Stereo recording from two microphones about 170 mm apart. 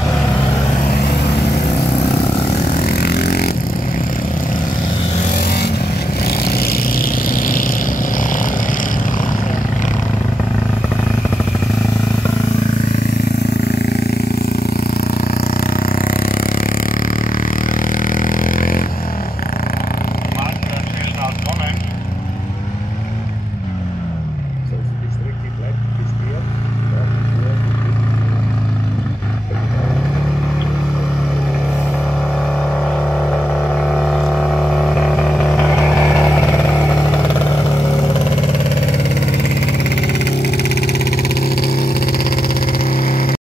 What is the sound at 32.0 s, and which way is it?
Vehicle, centre (ahead or behind).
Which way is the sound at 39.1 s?
75° left (ahead or behind).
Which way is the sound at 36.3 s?
15° left (ahead or behind).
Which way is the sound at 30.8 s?
5° right (ahead or behind).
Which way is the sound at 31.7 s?
10° left (ahead or behind).